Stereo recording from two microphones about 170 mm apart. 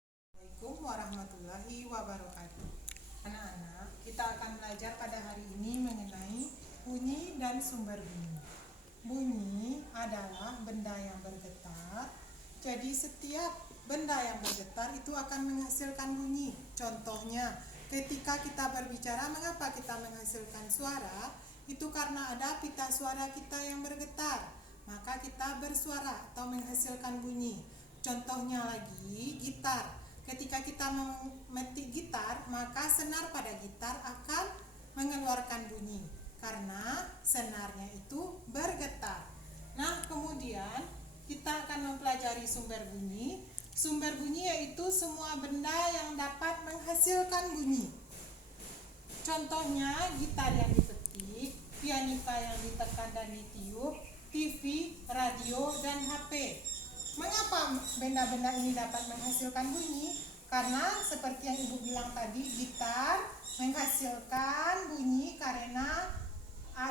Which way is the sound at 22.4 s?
25° left (ahead or behind).